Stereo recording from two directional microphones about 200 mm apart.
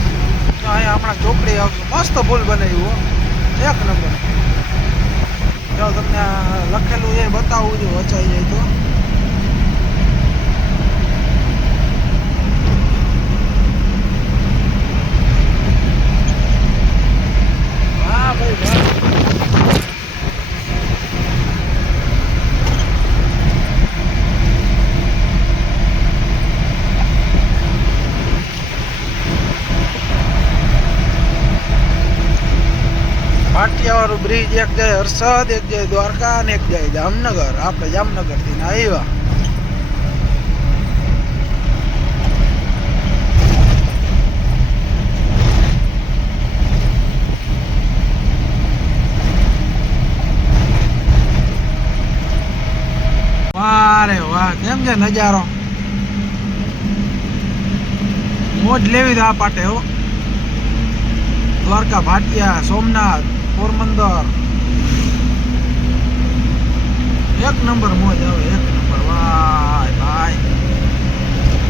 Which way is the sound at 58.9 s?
5° right (ahead or behind).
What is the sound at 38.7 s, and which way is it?
Speech, 5° right (ahead or behind).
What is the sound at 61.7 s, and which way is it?
Speech, centre (ahead or behind).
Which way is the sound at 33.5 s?
Centre (ahead or behind).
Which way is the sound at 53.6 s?
5° right (ahead or behind).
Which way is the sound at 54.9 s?
20° right (ahead or behind).